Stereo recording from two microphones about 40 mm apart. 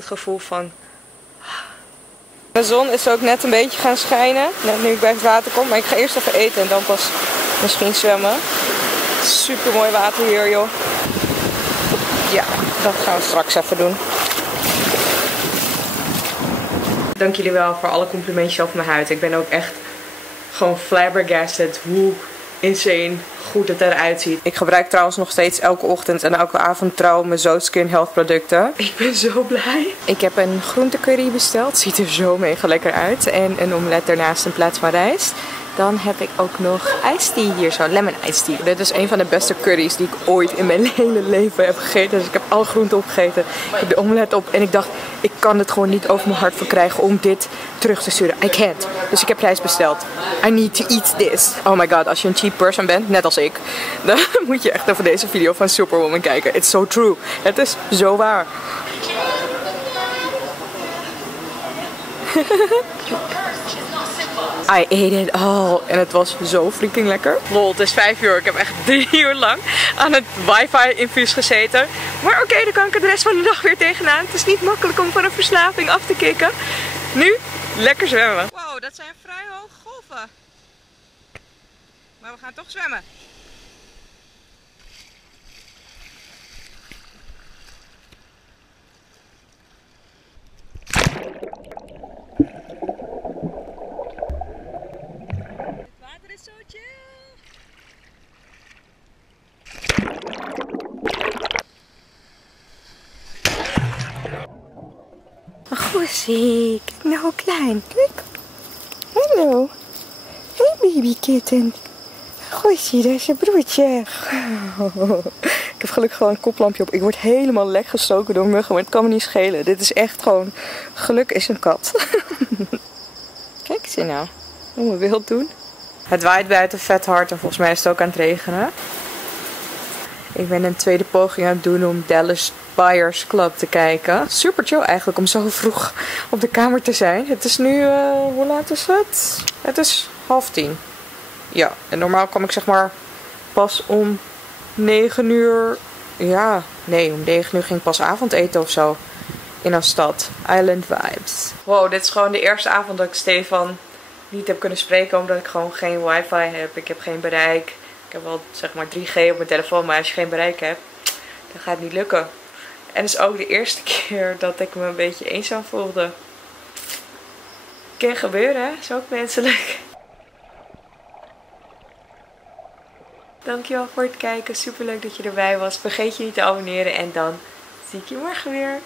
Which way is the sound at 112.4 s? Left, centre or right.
Centre.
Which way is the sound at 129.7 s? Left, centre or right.
Centre.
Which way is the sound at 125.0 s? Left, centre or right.
Centre.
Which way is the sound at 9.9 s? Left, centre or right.
Centre.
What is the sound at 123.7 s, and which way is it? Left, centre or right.
Cricket, centre.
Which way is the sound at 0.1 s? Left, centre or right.
Centre.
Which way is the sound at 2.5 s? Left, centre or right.
Centre.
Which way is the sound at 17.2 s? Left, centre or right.
Centre.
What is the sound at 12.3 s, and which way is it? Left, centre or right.
Speech, centre.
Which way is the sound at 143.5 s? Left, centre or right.
Centre.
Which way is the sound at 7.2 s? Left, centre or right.
Centre.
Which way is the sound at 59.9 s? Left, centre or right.
Centre.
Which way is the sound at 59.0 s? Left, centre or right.
Centre.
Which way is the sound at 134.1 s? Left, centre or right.
Centre.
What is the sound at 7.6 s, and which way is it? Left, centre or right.
Speech, centre.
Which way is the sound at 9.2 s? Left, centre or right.
Centre.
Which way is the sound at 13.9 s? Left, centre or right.
Right.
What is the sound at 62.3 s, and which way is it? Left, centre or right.
A woman's voice, centre.